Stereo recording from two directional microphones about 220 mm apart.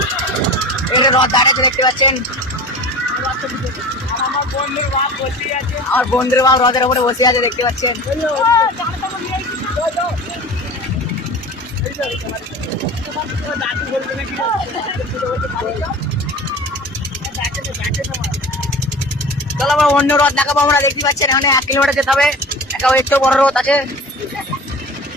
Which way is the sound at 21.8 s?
Centre (ahead or behind).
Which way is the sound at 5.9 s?
10° left (ahead or behind).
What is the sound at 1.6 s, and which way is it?
Speech, 20° left (ahead or behind).